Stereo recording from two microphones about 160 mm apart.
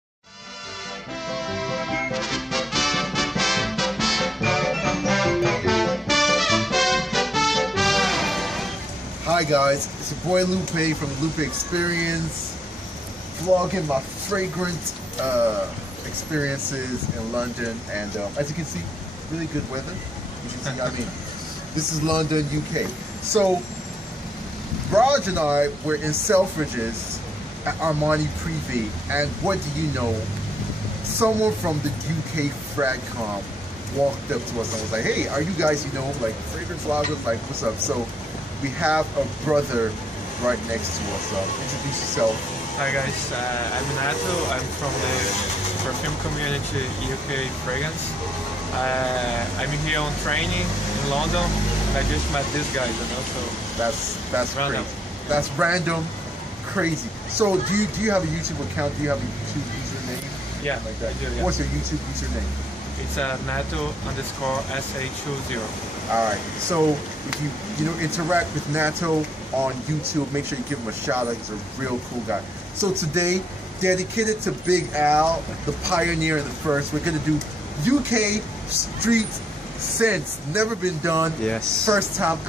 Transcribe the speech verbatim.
Hi guys, it's your boy Lupe from Lupe Experience, vlogging my fragrant uh, experiences in London, and um, as you can see, really good weather. You can see, I mean, this is London, U K. So, Raj and I were in Selfridges at Armani Privé, and what do you know? Someone from the U K Fragcom walked up to us and was like, "Hey, are you guys, you know, like fragrance vloggers? Like, what's up?" So we have a brother right next to us. Uh, introduce yourself. Hi guys, uh, I'm Renato. I'm from the perfume community U K Fragrance. Uh, I'm here on training in London. I just met this guy, you know. So that's that's random. Crazy. That's random, crazy. So do you do you have a YouTube account? Do you have a YouTube username? Yeah, like that. I do, yeah. What's your YouTube username? It's uh, Nato underscore S A two zero. All right. So if you you know interact with Nato on YouTube, make sure you give him a shout out. He's a real cool guy. So today, dedicated to Big Al, the pioneer and the first, we're gonna do U K street scents. Never been done. Yes. First time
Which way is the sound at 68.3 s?
15° right (ahead or behind).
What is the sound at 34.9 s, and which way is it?
Speech, 10° right (ahead or behind).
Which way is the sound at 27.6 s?
10° right (ahead or behind).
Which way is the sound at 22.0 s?
25° right (ahead or behind).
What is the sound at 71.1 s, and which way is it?
Speech, 15° right (ahead or behind).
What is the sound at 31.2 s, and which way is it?
Speech, 15° right (ahead or behind).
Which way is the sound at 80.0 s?
10° right (ahead or behind).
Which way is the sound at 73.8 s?
15° right (ahead or behind).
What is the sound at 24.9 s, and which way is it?
Speech, 10° right (ahead or behind).